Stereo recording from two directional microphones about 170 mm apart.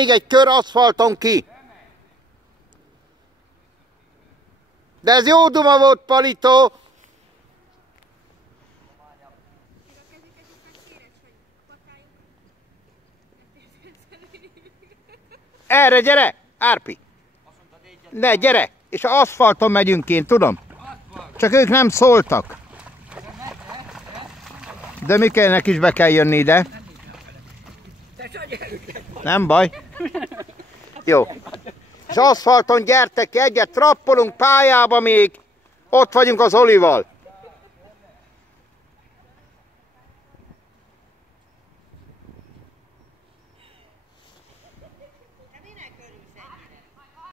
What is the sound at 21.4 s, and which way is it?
Speech, 15° left (ahead or behind).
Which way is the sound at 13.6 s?
75° right (ahead or behind).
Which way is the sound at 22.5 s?
5° right (ahead or behind).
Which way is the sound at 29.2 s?
15° left (ahead or behind).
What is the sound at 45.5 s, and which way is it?
Vehicle, 45° right (ahead or behind).